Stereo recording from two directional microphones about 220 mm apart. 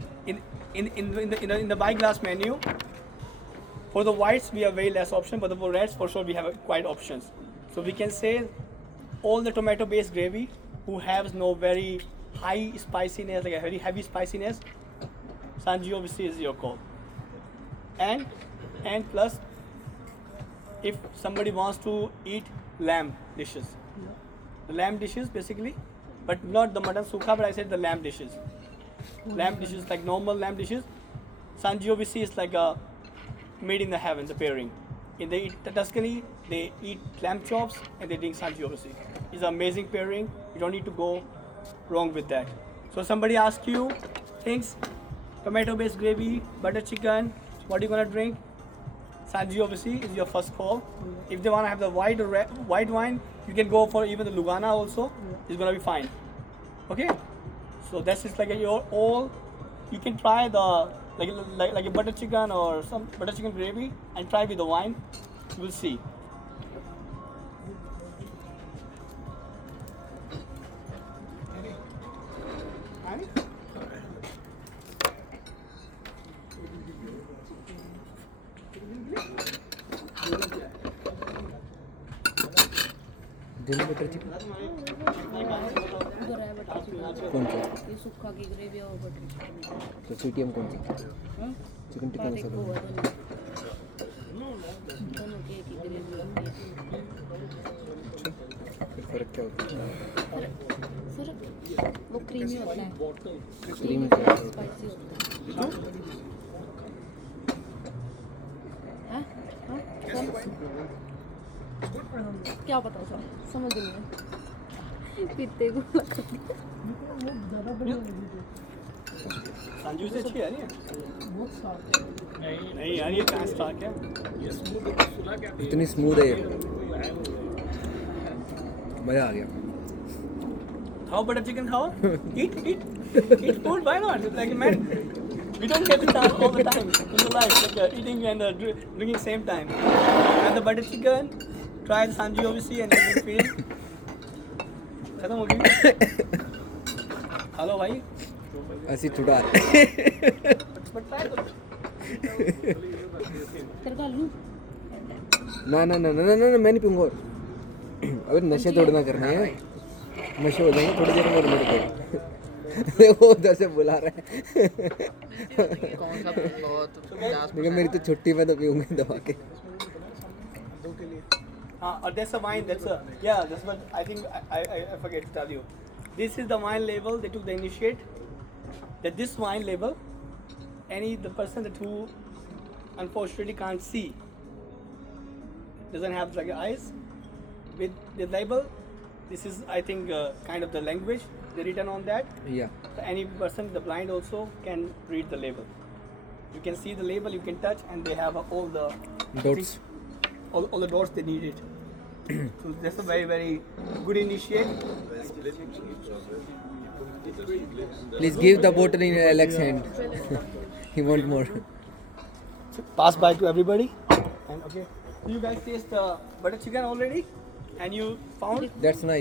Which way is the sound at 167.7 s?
40° left (ahead or behind).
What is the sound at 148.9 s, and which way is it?
Speech, 40° left (ahead or behind).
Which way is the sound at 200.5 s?
45° right (ahead or behind).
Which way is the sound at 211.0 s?
40° left (ahead or behind).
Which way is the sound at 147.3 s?
Centre (ahead or behind).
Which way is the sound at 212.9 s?
Centre (ahead or behind).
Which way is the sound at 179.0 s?
5° left (ahead or behind).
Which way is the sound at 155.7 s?
45° left (ahead or behind).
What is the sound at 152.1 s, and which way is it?
Speech, 40° left (ahead or behind).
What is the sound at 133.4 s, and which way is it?
Speech, centre (ahead or behind).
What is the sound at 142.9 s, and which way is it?
Cough, 50° left (ahead or behind).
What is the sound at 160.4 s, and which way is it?
Speech, 35° left (ahead or behind).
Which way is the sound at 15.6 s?
5° left (ahead or behind).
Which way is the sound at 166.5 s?
50° right (ahead or behind).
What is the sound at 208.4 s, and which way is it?
Speech, 40° left (ahead or behind).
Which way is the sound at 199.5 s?
50° left (ahead or behind).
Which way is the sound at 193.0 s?
5° left (ahead or behind).